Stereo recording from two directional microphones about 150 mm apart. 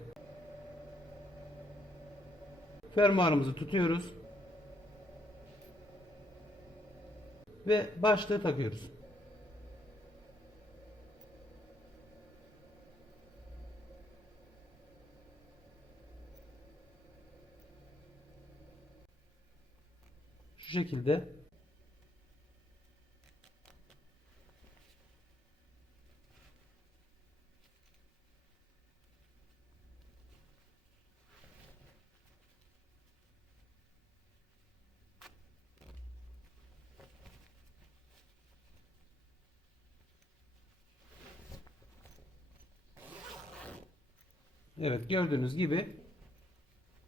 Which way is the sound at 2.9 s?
30° left (ahead or behind).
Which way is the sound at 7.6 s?
30° left (ahead or behind).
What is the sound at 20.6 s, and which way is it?
Speech, 35° left (ahead or behind).